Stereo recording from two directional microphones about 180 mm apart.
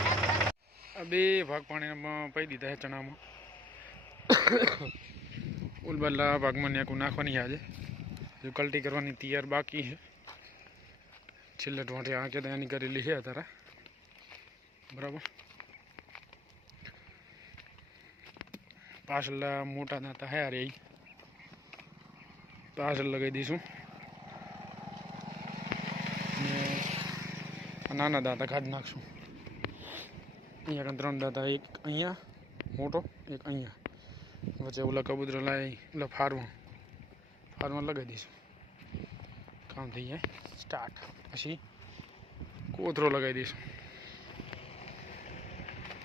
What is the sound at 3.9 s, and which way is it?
Cough, 15° left (ahead or behind).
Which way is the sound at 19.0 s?
10° right (ahead or behind).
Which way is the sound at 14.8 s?
5° right (ahead or behind).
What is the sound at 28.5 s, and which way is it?
Speech, 25° right (ahead or behind).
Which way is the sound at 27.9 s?
15° right (ahead or behind).